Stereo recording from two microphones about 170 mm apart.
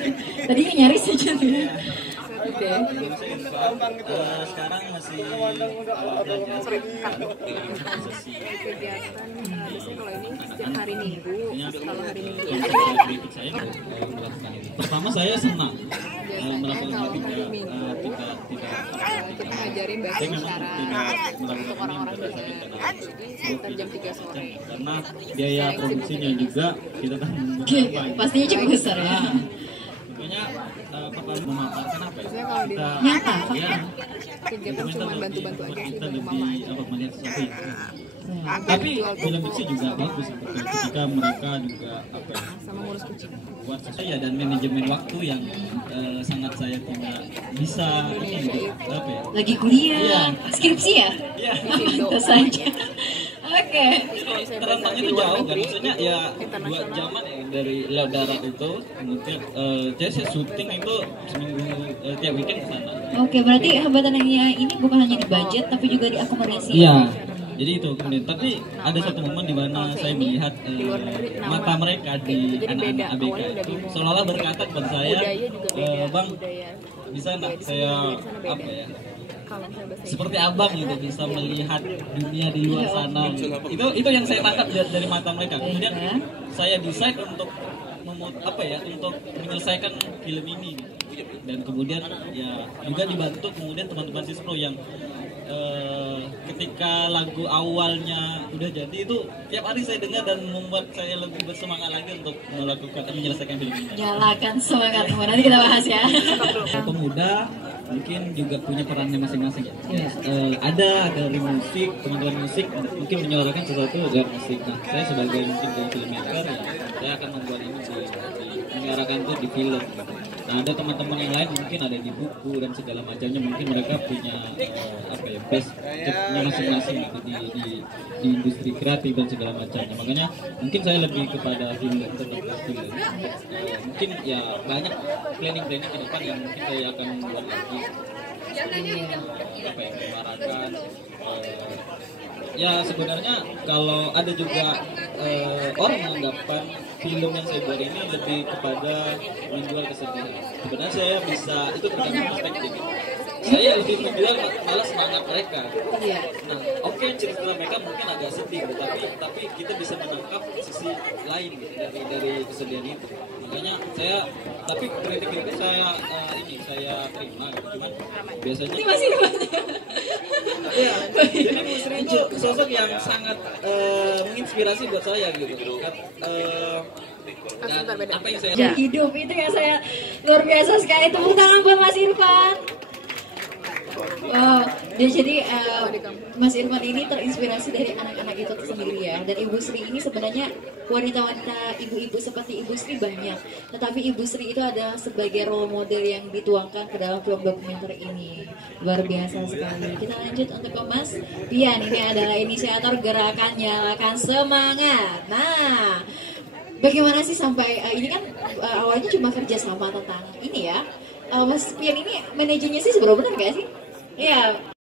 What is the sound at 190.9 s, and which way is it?
Speech, 50° right (ahead or behind).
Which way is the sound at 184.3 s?
55° right (ahead or behind).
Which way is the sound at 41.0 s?
45° right (ahead or behind).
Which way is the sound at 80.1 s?
35° right (ahead or behind).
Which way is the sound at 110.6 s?
60° right (ahead or behind).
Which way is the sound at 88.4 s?
40° right (ahead or behind).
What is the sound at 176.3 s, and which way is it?
A woman's voice, 55° right (ahead or behind).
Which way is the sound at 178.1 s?
55° right (ahead or behind).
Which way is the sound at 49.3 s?
35° right (ahead or behind).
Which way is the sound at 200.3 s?
50° right (ahead or behind).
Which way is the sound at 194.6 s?
50° right (ahead or behind).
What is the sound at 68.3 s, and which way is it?
A woman's voice, 40° right (ahead or behind).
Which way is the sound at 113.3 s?
55° right (ahead or behind).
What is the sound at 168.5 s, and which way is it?
A woman's voice, 60° right (ahead or behind).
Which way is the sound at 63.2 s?
40° right (ahead or behind).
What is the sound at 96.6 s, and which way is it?
A woman's voice, 40° right (ahead or behind).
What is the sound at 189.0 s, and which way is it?
A woman's voice, 55° right (ahead or behind).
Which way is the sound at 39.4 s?
45° right (ahead or behind).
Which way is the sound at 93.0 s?
40° right (ahead or behind).